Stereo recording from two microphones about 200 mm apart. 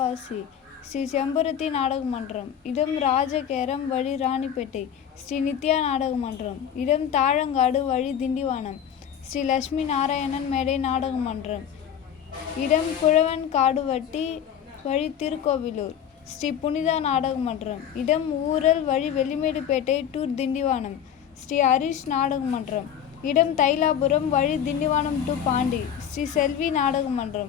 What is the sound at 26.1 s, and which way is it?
A woman's voice, 35° left (ahead or behind).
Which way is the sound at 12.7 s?
35° left (ahead or behind).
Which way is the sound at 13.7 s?
30° left (ahead or behind).